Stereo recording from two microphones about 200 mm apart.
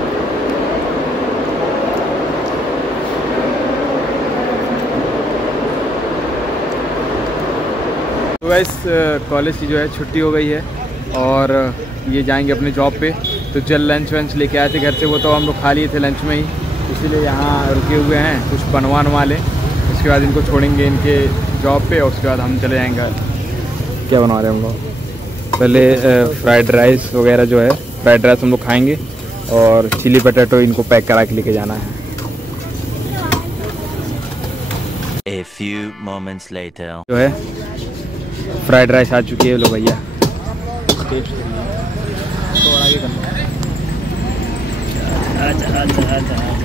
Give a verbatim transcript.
तो guys college की जो है छुट्टी हो गई है और ये जाएंगे अपने जॉब पे। तो जल लंच वंच लेके आए थे घर से, वो तो हम लोग खा लिए थे लंच में ही, इसीलिए यहाँ रुके हुए हैं कुछ बनवा बनवा लें। उसके बाद इनको छोड़ेंगे इनके जॉब पे और उसके बाद हम चले जाएंगे। क्या बनवा रहे हैं हम लोग? पहले फ्राइड राइस वगैरह जो है, फ्राइड राइस हम लोग खाएँगे और चिली पटेटो इनको पैक करा के लेके जाना है। A few moments later. जो है फ्राइड राइस आ चुकी है, लो भैया टेस्ट करिए। तो आगे करना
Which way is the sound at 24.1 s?
20° right (ahead or behind).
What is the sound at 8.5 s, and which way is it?
Speech, 10° left (ahead or behind).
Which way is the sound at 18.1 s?
5° left (ahead or behind).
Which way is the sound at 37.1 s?
Centre (ahead or behind).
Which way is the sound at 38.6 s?
5° right (ahead or behind).